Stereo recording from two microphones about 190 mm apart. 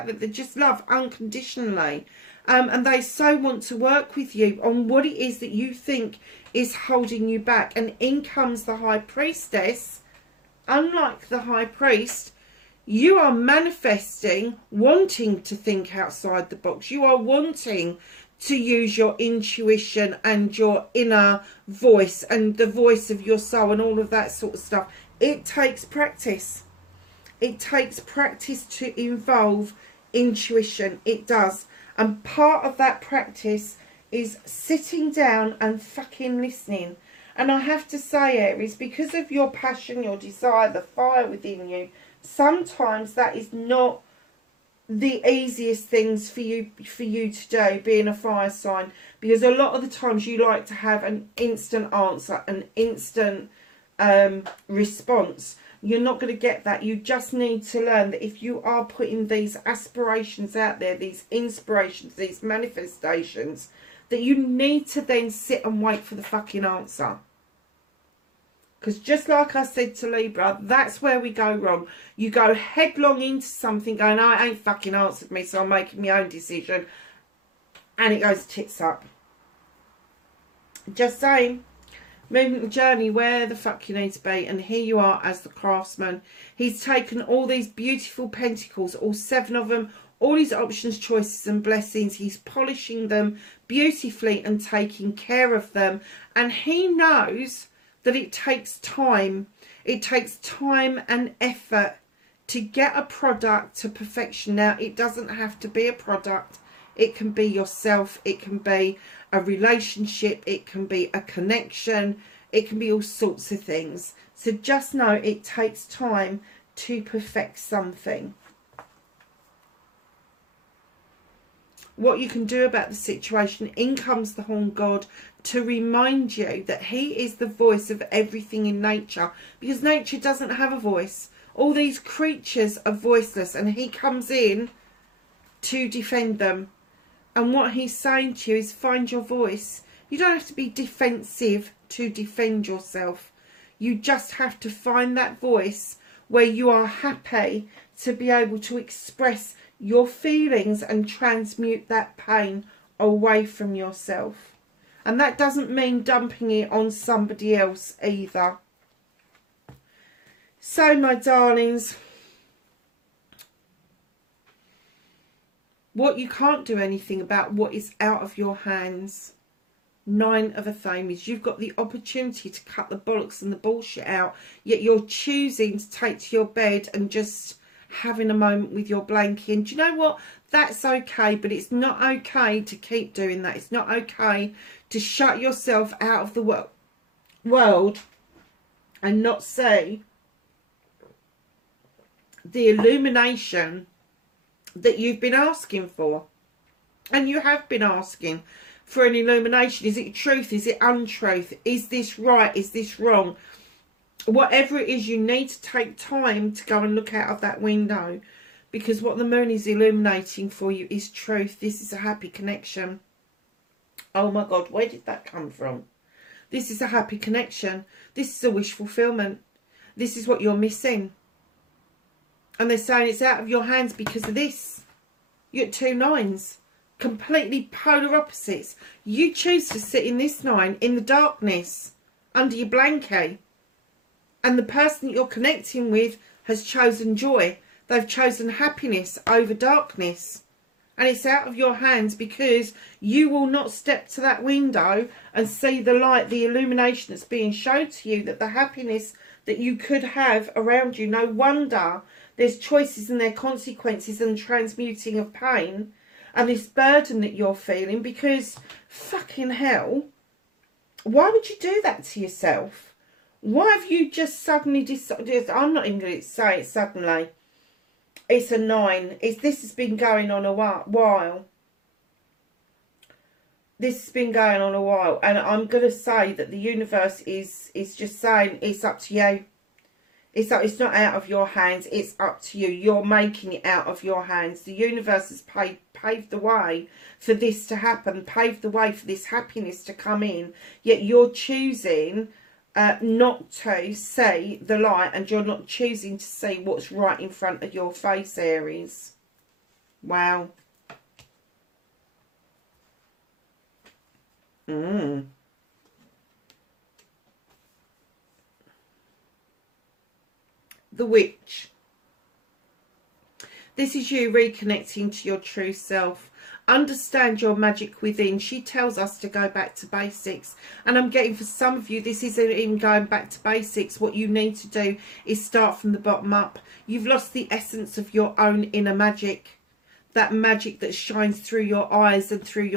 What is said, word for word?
that they just love unconditionally. Um, and they so want to work with you on what it is that you think is holding you back. And in comes the High Priestess. Unlike the High Priest, you are manifesting, wanting to think outside the box. You are wanting to use your intuition and your inner voice and the voice of your soul and all of that sort of stuff. It takes practice. It takes practice to involve intuition. It does. And part of that practice is sitting down and fucking listening. And I have to say, Aries, because of your passion, your desire, the fire within you, sometimes that is not the easiest things for you for you to do, being a fire sign, because a lot of the times you like to have an instant answer, an instant um, response. You're not going to get that. You just need to learn that if you are putting these aspirations out there, these inspirations, these manifestations, that you need to then sit and wait for the fucking answer. Because just like I said to Libra, that's where we go wrong. You go headlong into something going, oh, it ain't fucking answered me, so I'm making my own decision. And it goes tits up. Just saying. Movement and journey, where the fuck you need to be. And here you are as the craftsman. He's taken all these beautiful pentacles, all seven of them, all his options, choices and blessings. He's polishing them beautifully and taking care of them. And he knows that it takes time. It takes time and effort to get a product to perfection. Now, it doesn't have to be a product. It can be yourself. It can be a relationship. It can be a connection. It can be all sorts of things. So just know it takes time to perfect something. What you can do about the situation, in comes the Horn God to remind you that he is the voice of everything in nature, because nature doesn't have a voice. All these creatures are voiceless, and he comes in to defend them. And what he's saying to you is find your voice. You don't have to be defensive to defend yourself. You just have to find that voice where you are happy to be able to express your feelings and transmute that pain away from yourself. And that doesn't mean dumping it on somebody else either. So, my darlings, what you can't do anything about, what is out of your hands. nine of a famous. You've got the opportunity to cut the bollocks and the bullshit out, yet you're choosing to take to your bed and just having a moment with your blankie. And do you know what? That's okay, but it's not okay to keep doing that. It's not okay to shut yourself out of the world world and not see the illumination that you've been asking for. And you have been asking for an illumination. Is it truth? Is it untruth? Is this right? Is this wrong? Whatever it is, you need to take time to go and look out of that window, because what the moon is illuminating for you is truth. This is a happy connection. Oh my God, where did that come from? This is a happy connection. This is a wish fulfillment. This is what you're missing. And they're saying it's out of your hands because of this. You're at two nines. Completely polar opposites. You choose to sit in this nine in the darkness under your blanket. And the person that you're connecting with has chosen joy. They've chosen happiness over darkness. And it's out of your hands because you will not step to that window and see the light, the illumination that's being shown to you, that the happiness that you could have around you. No wonder there's choices and their consequences and transmuting of pain and this burden that you're feeling, because fucking hell, why would you do that to yourself? Why have you just suddenly decided? I'm not even going to say it suddenly. It's a nine. It's, this has been going on a while. This has been going on a while. And I'm going to say that the universe is, is just saying it's up to you. It's, up, it's not out of your hands. It's up to you. You're making it out of your hands. The universe has paved, paved the way for this to happen. Paved the way for this happiness to come in. Yet you're choosing Uh, not to see the light, and you're not choosing to see what's right in front of your face, Aries. Wow. Mm. The Witch. This is you reconnecting to your true self. Understand your magic within. She tells us to go back to basics. And I'm getting, for some of you, this isn't even going back to basics. What you need to do is start from the bottom up. You've lost the essence of your own inner magic. That magic that shines through your eyes and through your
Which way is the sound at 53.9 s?
50° left (ahead or behind).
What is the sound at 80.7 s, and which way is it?
Speech, 50° left (ahead or behind).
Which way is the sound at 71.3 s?
55° left (ahead or behind).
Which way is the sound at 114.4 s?
55° left (ahead or behind).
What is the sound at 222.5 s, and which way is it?
Speech, 55° left (ahead or behind).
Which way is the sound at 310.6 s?
55° left (ahead or behind).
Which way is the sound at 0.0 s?
55° left (ahead or behind).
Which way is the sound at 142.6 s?
55° left (ahead or behind).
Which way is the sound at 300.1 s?
50° left (ahead or behind).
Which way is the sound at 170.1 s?
55° left (ahead or behind).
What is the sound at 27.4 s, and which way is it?
Speech, 55° left (ahead or behind).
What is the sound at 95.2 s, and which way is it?
Speech, 55° left (ahead or behind).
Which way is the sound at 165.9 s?
55° left (ahead or behind).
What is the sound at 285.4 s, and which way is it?
Speech, 50° left (ahead or behind).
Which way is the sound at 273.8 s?
45° left (ahead or behind).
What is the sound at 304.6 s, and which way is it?
Speech, 55° left (ahead or behind).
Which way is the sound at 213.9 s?
55° left (ahead or behind).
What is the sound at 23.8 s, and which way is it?
A woman's voice, 55° left (ahead or behind).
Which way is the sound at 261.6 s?
50° left (ahead or behind).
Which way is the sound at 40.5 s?
40° left (ahead or behind).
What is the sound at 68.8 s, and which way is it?
Speech, 50° left (ahead or behind).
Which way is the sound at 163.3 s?
55° left (ahead or behind).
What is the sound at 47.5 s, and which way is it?
Speech, 45° left (ahead or behind).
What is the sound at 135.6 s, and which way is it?
Speech, 55° left (ahead or behind).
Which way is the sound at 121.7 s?
55° left (ahead or behind).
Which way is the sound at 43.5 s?
40° left (ahead or behind).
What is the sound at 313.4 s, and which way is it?
A woman's voice, 55° left (ahead or behind).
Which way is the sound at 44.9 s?
50° left (ahead or behind).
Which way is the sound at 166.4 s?
55° left (ahead or behind).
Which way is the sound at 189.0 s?
50° left (ahead or behind).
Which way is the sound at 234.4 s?
55° left (ahead or behind).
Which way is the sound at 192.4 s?
55° left (ahead or behind).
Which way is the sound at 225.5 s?
55° left (ahead or behind).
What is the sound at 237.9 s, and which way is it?
Speech, 55° left (ahead or behind).